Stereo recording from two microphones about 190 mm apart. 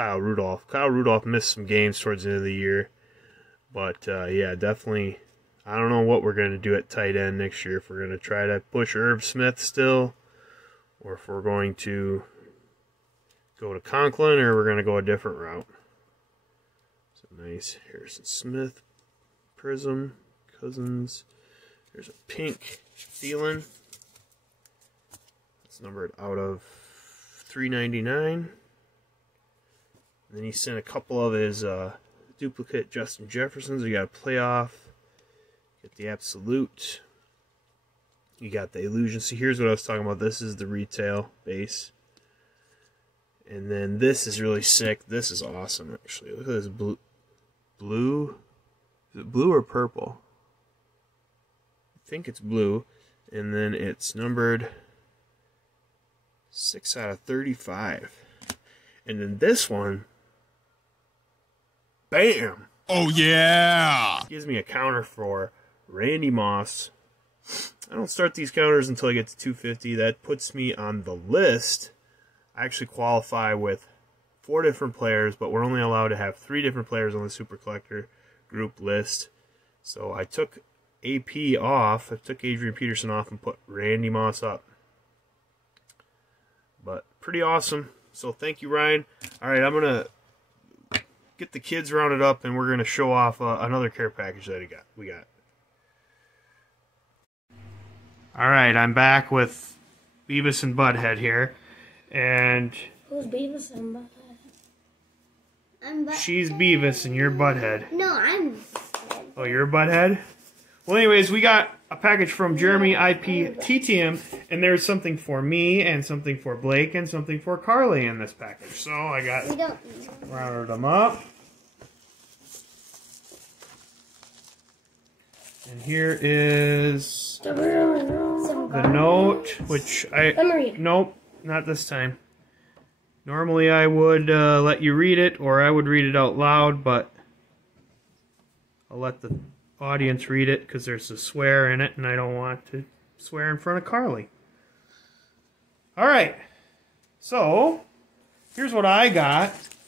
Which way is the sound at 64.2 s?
10° right (ahead or behind).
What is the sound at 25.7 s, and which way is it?
Speech, centre (ahead or behind).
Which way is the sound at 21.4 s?
5° right (ahead or behind).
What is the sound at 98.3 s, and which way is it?
Speech, centre (ahead or behind).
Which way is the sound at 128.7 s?
10° right (ahead or behind).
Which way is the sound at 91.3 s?
Centre (ahead or behind).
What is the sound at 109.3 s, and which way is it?
A man's voice, 10° right (ahead or behind).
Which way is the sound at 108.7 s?
10° left (ahead or behind).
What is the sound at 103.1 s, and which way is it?
A woman's voice, 10° left (ahead or behind).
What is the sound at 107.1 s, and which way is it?
Speech, 5° right (ahead or behind).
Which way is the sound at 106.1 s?
5° right (ahead or behind).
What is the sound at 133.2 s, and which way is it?
Speech, 5° right (ahead or behind).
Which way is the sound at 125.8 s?
15° right (ahead or behind).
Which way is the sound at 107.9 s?
20° right (ahead or behind).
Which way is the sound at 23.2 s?
5° left (ahead or behind).